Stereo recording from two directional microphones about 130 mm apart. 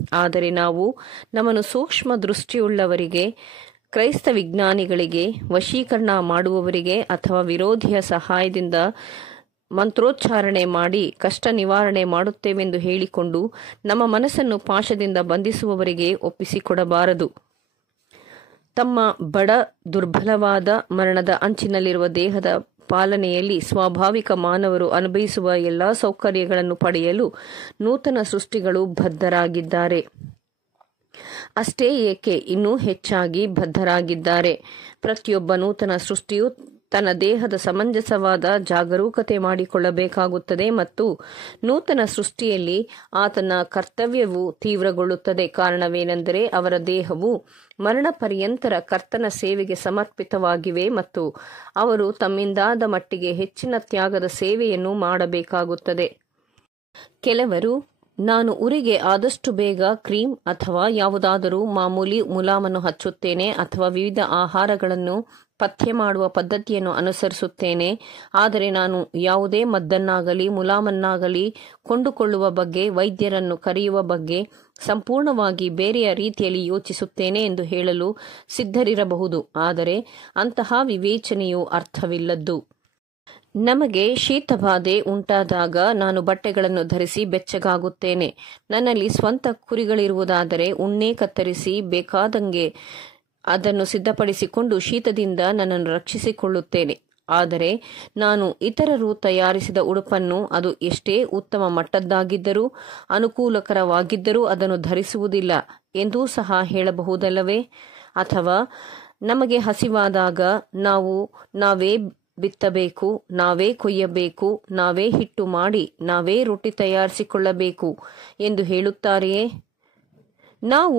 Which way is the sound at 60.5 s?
40° right (ahead or behind).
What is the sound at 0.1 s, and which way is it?
Speech, 40° right (ahead or behind).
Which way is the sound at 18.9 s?
40° right (ahead or behind).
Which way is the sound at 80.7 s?
40° right (ahead or behind).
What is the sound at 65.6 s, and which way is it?
Speech, 40° right (ahead or behind).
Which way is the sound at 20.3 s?
40° right (ahead or behind).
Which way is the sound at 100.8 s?
40° right (ahead or behind).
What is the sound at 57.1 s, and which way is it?
Speech, 40° right (ahead or behind).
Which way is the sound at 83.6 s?
45° right (ahead or behind).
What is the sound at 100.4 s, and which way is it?
Speech, 45° right (ahead or behind).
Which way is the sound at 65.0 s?
25° right (ahead or behind).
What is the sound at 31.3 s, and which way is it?
Speech, 30° right (ahead or behind).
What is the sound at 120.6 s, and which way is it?
A woman's voice, 45° right (ahead or behind).